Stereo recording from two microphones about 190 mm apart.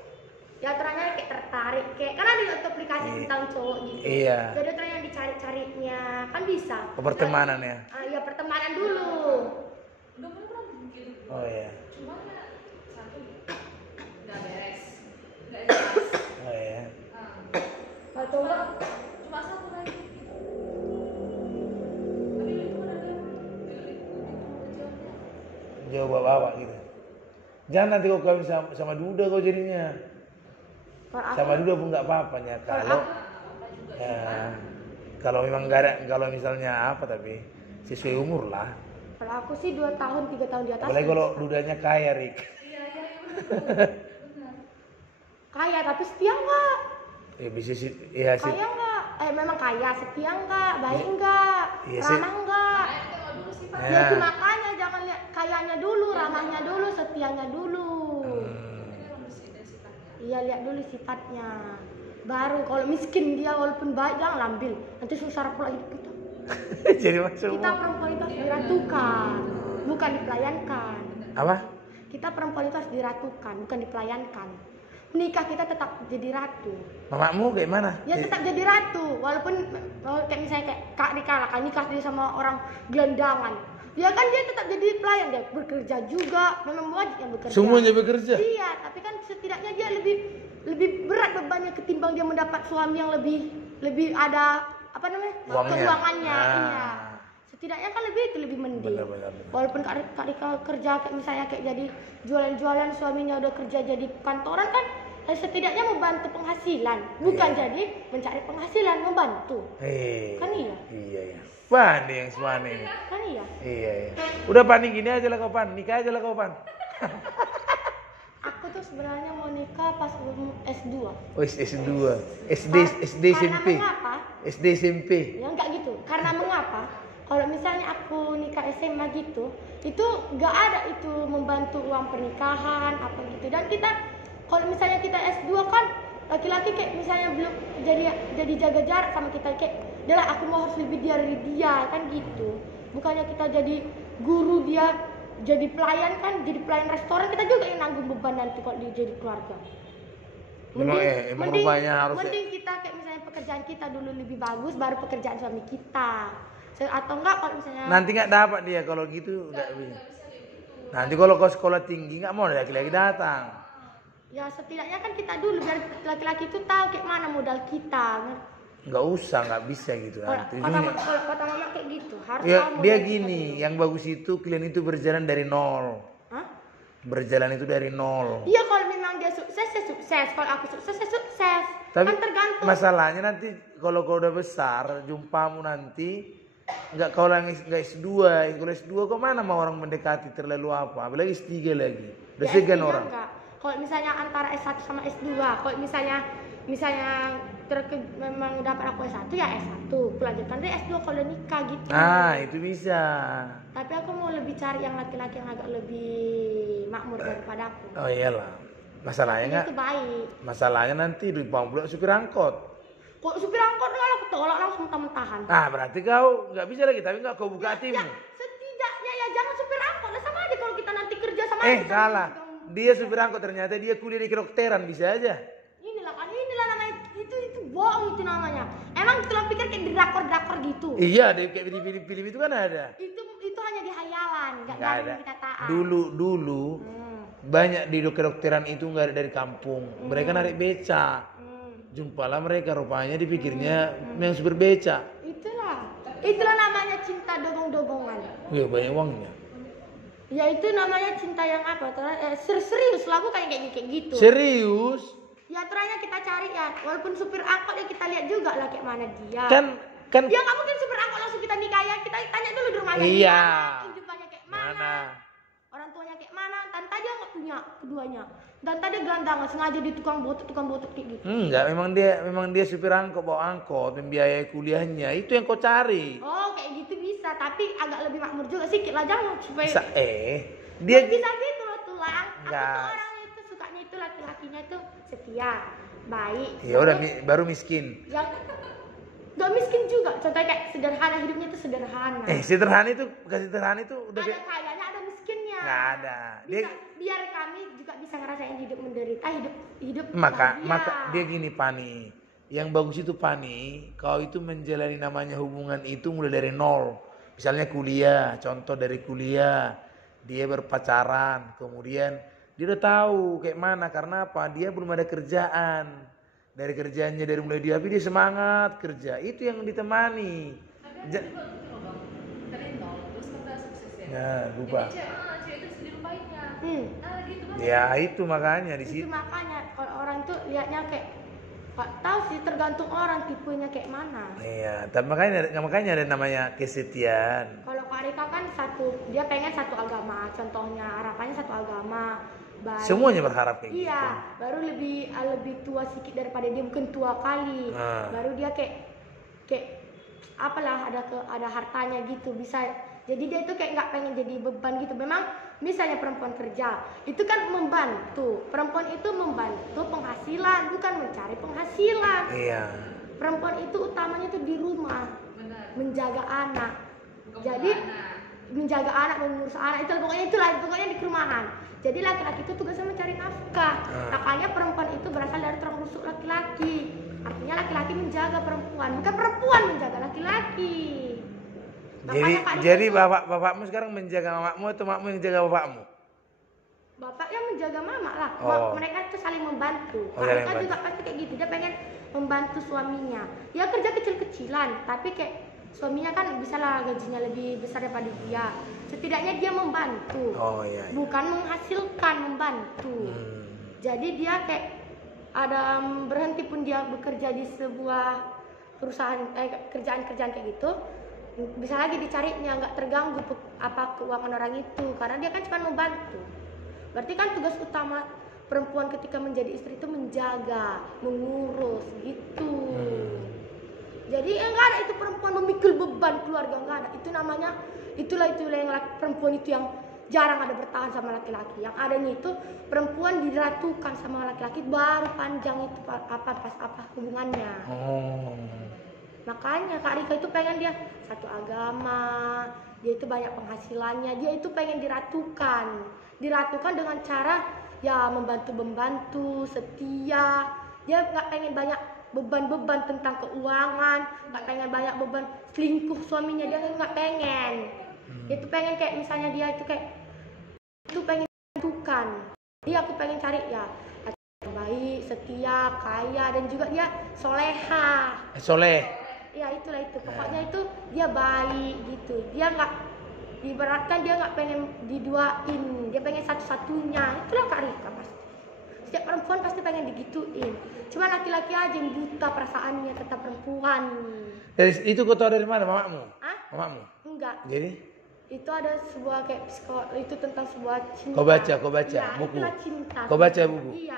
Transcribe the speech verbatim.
ya ternyata kayak tertarik, kayak kan ada aplikasi iya. tentang cowok gitu. Iya. Jadi ternyata dicari-carinya kan bisa. Pertemanan ya. Ah ya pertemanan dulu. Oh iya. Cuma satu nggak beres, nggak jelas. Oh iya. Nah, cuma cuma satu lagi. Tapi itu kan ada jawab bapak gitu. Jangan nanti kau kawin sama, sama Duda kau jadinya. Sama Duda pun nggak apa-apanya kalau ya, kalau memang nggak ada, kalau misalnya apa tapi sesuai umur lah. Kalau aku sih dua tahun tiga tahun di atas. Apalagi kalau Dudanya kaya, Rik. Iya iya benar. Kaya tapi setia nggak? Ya bisa sih. Ya, kaya nggak? Eh memang kaya, setia nggak? Baik nggak? Ya, ramah nggak? Ya. Ya itu makanya jangan lihat kayanya dulu, ramahnya dulu, setianya dulu. Hmm. Iya lihat dulu sifatnya. Baru kalau miskin dia walaupun baik jangan ambil. Nanti susah pula hidup kita. Jadi maksudnya kita perempuan itu harus diratukan, bukan dipelayankan. Apa? Kita perempuan itu harus diratukan, bukan dipelayankan. Menikah kita tetap jadi ratu. Mamamu kayak mana? Ya tetap jadi ratu, walaupun kayak misalnya kayak Kak Rika lah, kan nikah dia sama orang gelandangan. Ya kan dia tetap jadi pelayan, dia bekerja juga, memang wajib yang bekerja. Semuanya bekerja. Iya, tapi kan setidaknya dia lebih lebih berat bebannya ketimbang dia mendapat suami yang lebih lebih ada apa namanya uangnya. Keuangannya. Nah. Iya. Setidaknya kan lebih itu lebih mending. Benar, benar, benar. Walaupun Kak Rika kerja kayak misalnya kayak jadi jualan-jualan, suaminya udah kerja jadi kantoran kan, setidaknya membantu penghasilan, bukan iya. jadi mencari penghasilan, membantu. Hey. Kan iya. Iya ya. Pan yang suami. Kan iya. Iya iya. Udah Pan, gini aja lah kau Pan, nikah aja lah kau Pan. Aku tuh sebenarnya mau nikah pas S dua. Oh S dua. S D S D S M P. Mengapa? S D S M P. Ya enggak gitu. Karena mengapa? Kalau misalnya aku nikah S M A gitu, itu enggak ada itu membantu uang pernikahan apa gitu. Dan kita kalau misalnya kita S dua kan laki-laki kayak misalnya belum jadi jadi jaga jarak sama kita, kayak udahlah aku mau harus lebih dia dari dia kan gitu. Bukannya kita jadi guru, dia jadi pelayan kan, jadi pelayan restoran, kita juga yang nanggung beban nanti kalau dia jadi keluarga. Mending, eh, mending, harus mending kita kayak misalnya pekerjaan kita dulu lebih bagus, baru pekerjaan suami kita. Atau enggak kalau misalnya nanti nggak dapat dia kalau gitu nggak bisa. Nanti kalau kau sekolah tinggi nggak mau laki-laki datang. Ya setidaknya kan kita dulu biar laki-laki itu tahu kayak mana modal kita. Nggak usah, nggak bisa gitu. Kalau kata mama kayak gitu harus ya, tahu dia gini, yang bagus itu kalian itu berjalan dari nol. Hah? Berjalan itu dari nol. Iya kalau memang dia sukses, ya sukses. Kalau aku sukses, ya sukses. Tapi kan tergantung. Masalahnya nanti kalau kau udah besar, jumpamu nanti nggak kau lagi nggak S dua. Kalau S dua kau mana mau orang mendekati terlalu apa? Apalagi S tiga lagi. Udah ya, segan orang. Enggak. Kalau misalnya antara S satu sama S dua, kalau misalnya misalnya terke, memang dapat aku S satu ya S satu, lanjutkan deh S dua kalau nikah gitu. Ah, itu bisa. Tapi aku mau lebih cari yang laki-laki yang agak lebih makmur daripada aku. Oh iyalah. Masalahnya enggak? Itu baik. Masalahnya nanti dibawa pula supir angkot. Kok supir angkot kalau aku tolak langsung mentah-mentahan. Ah, berarti kau nggak bisa lagi, tapi nggak kau buka hatimu. Ya, setidaknya ya jangan supir angkot lah, sama aja kalau kita nanti kerja sama. Eh, salah. Dia supir angkot ternyata dia kuliah di kedokteran, bisa aja. Inilah kan inilah namanya, itu itu bohong itu namanya. Emang kalau pikir kayak di drakor-drakor gitu. Iya, di kayak di film-film itu kan ada. Itu itu hanya di hayalan, enggak ada kenyataan. Dulu dulu hmm. banyak di kedokteran itu enggak ada dari kampung. Hmm. Mereka narik beca. Hmm. Jumpalah mereka, rupanya dipikirnya hmm. yang supir beca. Itulah. Itulah namanya cinta dogong-dogongan. Iya, banyak uangnya. Ya itu namanya cinta yang apa? Eh, serius lah, bukan kayak kayak gitu. Serius? Ya aturannya kita cari ya, walaupun supir angkot ya kita lihat juga lah kayak mana dia. Kan kan. Ya nggak mungkin supir angkot langsung kita nikah ya, kita tanya dulu di rumahnya. Iya. Kehidupannya kayak mana? mana? Orang tuanya kayak mana? Tante aja nggak punya keduanya. Dan tadi gelandangan sengaja di tukang botol tukang botol kayak gitu. Enggak, memang dia memang dia supir angkot bawa angkot, membiayai kuliahnya. Itu yang kau cari. Oh kayak gitu bisa, tapi agak lebih makmur juga sedikit lah jangan supaya. Bisa, eh dia ya, bisa gitu loh tulang. Aku tuh orangnya itu sukanya itu laki-lakinya itu setia, baik. Ya udah mi, baru miskin. Yang gak miskin juga, contohnya kayak sederhana, hidupnya itu sederhana. Eh sederhana itu bukan sederhana itu udah ada kayak... kayaknya ada miskinnya. Nggak ada. Dia... Bisa, biar kami juga bisa ngerasain hidup menderita, hidup hidup. Maka bahagia. Maka dia gini Pani, yang bagus itu Pani, kau itu menjalani namanya hubungan itu mulai dari nol. Misalnya kuliah, contoh dari kuliah dia berpacaran, kemudian dia udah tahu kayak mana karena apa? Dia belum ada kerjaan. Dari kerjaannya dari mulai dia, tapi dia semangat kerja. Itu yang ditemani. Tapi ja juga gitu loh Bang. Dari nol, terus kan udah sukses ya. Ya, lupa. Jadi cewek, ah, cewek itu sendiri baiknya. Hmm. Nah, gitu kan. Ya, itu makanya di situ. Itu makanya kalau orang tuh lihatnya kayak Pak tahu sih tergantung orang tipenya kayak mana. Iya, tapi makanya makanya ada namanya kesetiaan. Kalau Kak Rika kan satu, dia pengen satu agama, contohnya harapannya satu agama. Baik. Semuanya berharap kayak iya, gitu. Iya, baru lebih lebih tua sedikit daripada dia, mungkin tua kali. Nah. Baru dia kayak kayak apalah ada ke ada hartanya gitu bisa. Jadi dia itu kayak nggak pengen jadi beban gitu. Memang misalnya perempuan kerja itu kan membantu. Perempuan itu membantu penghasilan, bukan mencari penghasilan. Iya. Perempuan itu utamanya itu di rumah. Benar. Menjaga anak. Bukan jadi anak. menjaga anak, mengurus anak itu pokoknya itulah pokoknya di perumahan. Jadi laki-laki itu tugasnya mencari nafkah. Hmm. Makanya perempuan itu berasal dari tulang rusuk laki-laki. Artinya laki-laki menjaga perempuan, bukan perempuan menjaga laki-laki. Jadi jadi bapak bapakmu sekarang menjaga mamakmu atau makmu yang menjaga bapakmu? Bapak yang menjaga mama lah. Oh. Mereka itu saling membantu. Oh, mereka juga pasti kayak gitu. Dia pengen membantu suaminya. Ya kerja kecil-kecilan, tapi kayak suaminya kan bisa lah gajinya lebih besar daripada dia. Setidaknya dia membantu. Oh iya. iya. Bukan menghasilkan, membantu. Hmm. Jadi dia kayak ada berhenti pun dia bekerja di sebuah perusahaan eh, kerjaan-kerjaan kayak gitu. Bisa lagi dicarinya, nggak terganggu apa keuangan orang itu karena dia kan cuma membantu. Berarti kan tugas utama perempuan ketika menjadi istri itu menjaga, mengurus gitu. Hmm. Jadi enggak ada itu perempuan memikul beban keluarga, enggak ada. Itu namanya itulah itulah yang laki, perempuan itu yang jarang ada bertahan sama laki-laki. Yang adanya itu perempuan diratukan sama laki-laki baru panjang itu apa pas apa hubungannya. Oh. Makanya Kak Rika itu pengen dia satu agama, dia itu banyak penghasilannya, dia itu pengen diratukan. Diratukan dengan cara ya membantu-membantu, setia. Dia nggak pengen banyak beban-beban tentang keuangan, nggak pengen banyak beban selingkuh suaminya, dia nggak pengen. Dia tuh pengen kayak misalnya dia itu kayak itu pengen diratukan. Dia aku pengen cari ya baik, setia, kaya dan juga dia soleha. Soleh. Ya itulah itu, pokoknya itu dia baik gitu. Dia nggak diibaratkan dia nggak pengen diduain, dia pengen satu-satunya. Itulah Kak Rika pasti. Setiap perempuan pasti pengen digituin. Cuma laki-laki aja yang buta perasaannya kata perempuan. Dari itu kau tahu dari mana mamamu? Hah? Mamamu? Enggak. Jadi? Itu ada sebuah kayak psikolog itu tentang sebuah cinta. Kau baca, kau baca ya, buku. Cinta. Kau baca buku. Iya.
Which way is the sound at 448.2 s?
30° right (ahead or behind).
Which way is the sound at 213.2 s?
Centre (ahead or behind).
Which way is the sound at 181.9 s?
15° right (ahead or behind).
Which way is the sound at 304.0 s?
25° right (ahead or behind).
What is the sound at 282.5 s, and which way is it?
A man's voice, 15° right (ahead or behind).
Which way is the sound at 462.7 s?
30° right (ahead or behind).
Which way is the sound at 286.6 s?
20° right (ahead or behind).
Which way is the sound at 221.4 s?
5° right (ahead or behind).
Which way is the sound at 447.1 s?
30° right (ahead or behind).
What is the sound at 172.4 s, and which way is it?
A man's voice, 15° right (ahead or behind).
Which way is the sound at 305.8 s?
20° right (ahead or behind).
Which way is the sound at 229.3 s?
35° right (ahead or behind).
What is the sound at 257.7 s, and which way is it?
A child's voice, 30° right (ahead or behind).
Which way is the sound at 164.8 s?
35° right (ahead or behind).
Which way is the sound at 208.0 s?
20° right (ahead or behind).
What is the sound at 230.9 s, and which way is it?
A man's voice, 20° right (ahead or behind).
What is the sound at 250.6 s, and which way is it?
A child's voice, 30° right (ahead or behind).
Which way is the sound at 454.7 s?
30° right (ahead or behind).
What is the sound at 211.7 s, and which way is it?
A man's voice, 20° right (ahead or behind).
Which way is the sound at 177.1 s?
15° right (ahead or behind).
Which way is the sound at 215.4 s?
15° right (ahead or behind).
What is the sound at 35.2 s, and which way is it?
A man's voice, 15° right (ahead or behind).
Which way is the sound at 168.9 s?
15° right (ahead or behind).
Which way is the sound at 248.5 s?
25° right (ahead or behind).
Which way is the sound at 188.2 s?
20° right (ahead or behind).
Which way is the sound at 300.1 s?
10° right (ahead or behind).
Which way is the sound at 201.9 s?
10° right (ahead or behind).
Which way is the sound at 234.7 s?
20° right (ahead or behind).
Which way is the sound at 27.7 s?
15° right (ahead or behind).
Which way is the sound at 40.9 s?
15° right (ahead or behind).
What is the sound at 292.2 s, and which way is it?
A man's voice, 15° right (ahead or behind).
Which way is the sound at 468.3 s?
20° right (ahead or behind).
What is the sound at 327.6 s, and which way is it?
A man's voice, 15° right (ahead or behind).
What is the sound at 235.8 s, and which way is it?
A man's voice, 15° right (ahead or behind).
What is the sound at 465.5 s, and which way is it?
A woman's voice, 30° right (ahead or behind).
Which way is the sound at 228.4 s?
Centre (ahead or behind).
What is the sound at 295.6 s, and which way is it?
A man's voice, 15° right (ahead or behind).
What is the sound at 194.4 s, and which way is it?
A woman's voice, 70° left (ahead or behind).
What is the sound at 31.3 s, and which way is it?
A man's voice, 10° right (ahead or behind).